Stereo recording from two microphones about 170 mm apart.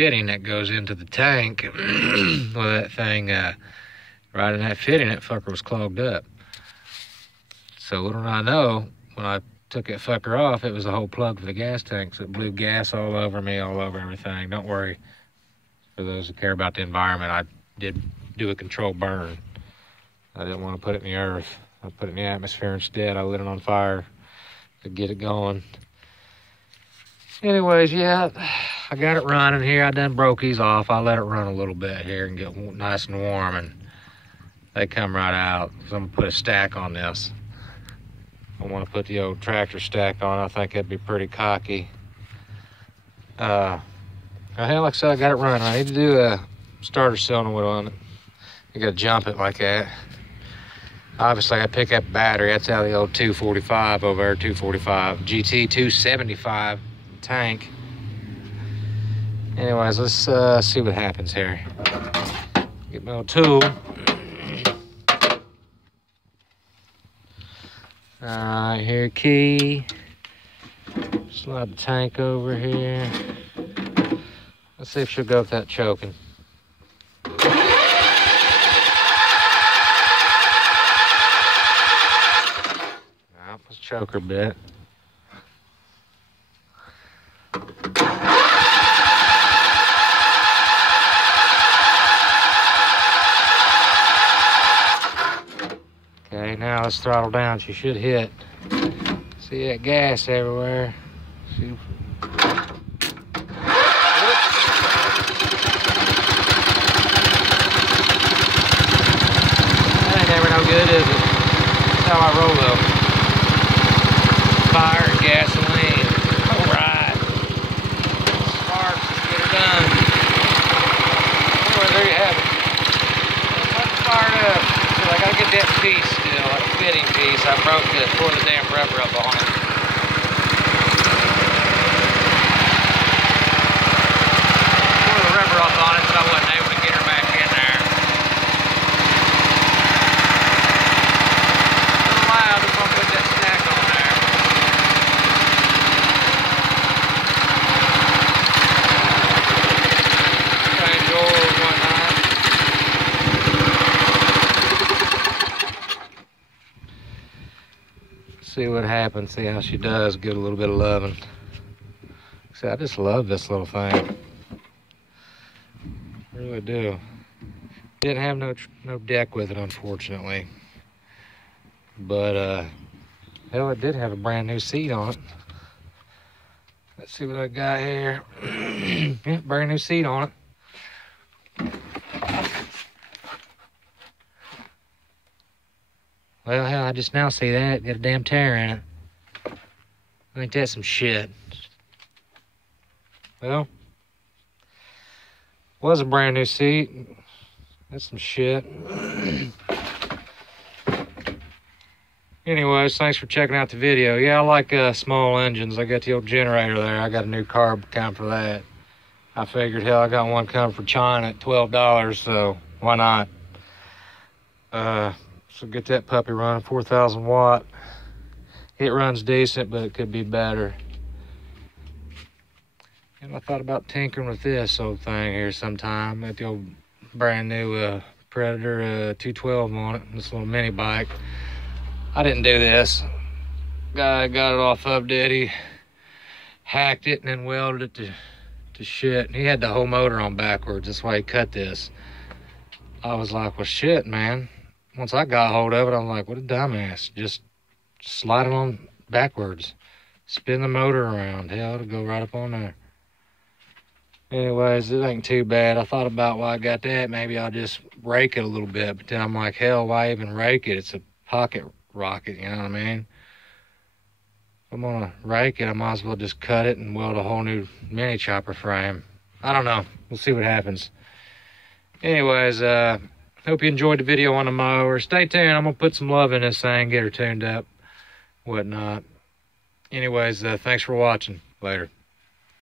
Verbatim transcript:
fitting that goes into the tank. Well, that thing, uh, right in that fitting, that fucker was clogged up. So little did I know, when I took that fucker off, it was the whole plug for the gas tank, so it blew gas all over me, all over everything. Don't worry. For those who care about the environment, I did do a controlled burn. I didn't want to put it in the earth. I put it in the atmosphere instead. I lit it on fire to get it going. Anyways, yeah, I got it running here. I done broke these off. I let it run a little bit here and get nice and warm, and they come right out. So I'm gonna put a stack on this. I want to put the old tractor stack on. I think that'd be pretty cocky. Uh, hell, like I said, I got it running. I need to do a starter solenoid on it. You gotta jump it like that. Obviously, I pick up a battery. That's out of the old two forty-five over there, two forty-five G T two seventy-five tank. Anyways, let's uh, see what happens here. Get my old tool. All right, here, key. Slide the tank over here. Let's see if she'll go without choking. Now, let's choke her a bit. Okay, now let's throttle down. She should hit. See that gas everywhere. See. That ain't never no good, is it? That's how I roll though. Fire and gasoline. All right. Sparks, let's get her done. Anyway, there you have it. Let's fire it up. So I gotta get that piece still, that fitting piece. I broke the, tore the damn rubber up on it. Tore the rubber up on it, so I wasn't able to get her back in there. A little loud, just gonna put that stack on there. Change oil and whatnot. See what happens, see how she does, get a little bit of loving. See, I just love this little thing. I really do. Didn't have no no deck with it, unfortunately. But, uh, hell, it did have a brand new seat on it. Let's see what I got here. Yeah, brand new seat on it. Well, hell, I just now see that. Got a damn tear in it. I think that's some shit. Well, was a brand new seat. That's some shit. Anyways, thanks for checking out the video. Yeah, I like uh, small engines. I got the old generator there. I got a new carb coming for that. I figured, hell, I got one coming for China at twelve dollars, so why not? Uh... So get that puppy running, four thousand watt. It runs decent, but it could be better. And I thought about tinkering with this old thing here sometime. Got the old brand new uh, Predator uh, two twelve on it, this little mini bike. I didn't do this. Guy got it off of Daddy, hacked it and then welded it to, to shit. He had the whole motor on backwards. That's why he cut this. I was like, well, shit, man. Once I got hold of it, I'm like, what a dumbass. Just slide it on backwards. Spin the motor around. Hell, it'll go right up on there. Anyways, it ain't too bad. I thought about why I got that. Maybe I'll just rake it a little bit. But then I'm like, hell, why even rake it? It's a pocket rocket, you know what I mean? If I'm gonna rake it, I might as well just cut it and weld a whole new mini chopper frame. I don't know. We'll see what happens. Anyways, uh... hope you enjoyed the video on the mower. Stay tuned. I'm going to put some love in this thing, get her tuned up, whatnot. Anyways, uh, thanks for watching. Later.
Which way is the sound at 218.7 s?
Centre (ahead or behind).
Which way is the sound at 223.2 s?
Centre (ahead or behind).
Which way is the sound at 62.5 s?
5° right (ahead or behind).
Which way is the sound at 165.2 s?
Centre (ahead or behind).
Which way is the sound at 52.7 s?
10° right (ahead or behind).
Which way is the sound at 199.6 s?
Centre (ahead or behind).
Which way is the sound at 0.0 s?
Centre (ahead or behind).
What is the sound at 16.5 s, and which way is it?
Speech, 5° right (ahead or behind).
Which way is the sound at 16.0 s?
25° right (ahead or behind).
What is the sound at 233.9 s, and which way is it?
Speech, centre (ahead or behind).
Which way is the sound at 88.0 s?
Centre (ahead or behind).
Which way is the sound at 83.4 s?
10° left (ahead or behind).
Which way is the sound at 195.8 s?
5° left (ahead or behind).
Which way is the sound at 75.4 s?
5° right (ahead or behind).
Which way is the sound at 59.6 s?
10° right (ahead or behind).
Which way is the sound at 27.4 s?
10° left (ahead or behind).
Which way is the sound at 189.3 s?
10° right (ahead or behind).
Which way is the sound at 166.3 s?
Centre (ahead or behind).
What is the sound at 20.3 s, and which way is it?
Speech, 10° right (ahead or behind).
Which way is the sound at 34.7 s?
Centre (ahead or behind).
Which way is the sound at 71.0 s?
15° left (ahead or behind).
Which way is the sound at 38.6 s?
Centre (ahead or behind).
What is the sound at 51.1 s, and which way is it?
A man's voice, centre (ahead or behind).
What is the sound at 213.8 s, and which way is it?
Gasp, 5° left (ahead or behind).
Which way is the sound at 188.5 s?
5° right (ahead or behind).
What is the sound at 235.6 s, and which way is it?
Speech, centre (ahead or behind).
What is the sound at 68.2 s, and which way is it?
Speech, 20° left (ahead or behind).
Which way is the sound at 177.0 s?
5° left (ahead or behind).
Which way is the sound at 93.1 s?
5° left (ahead or behind).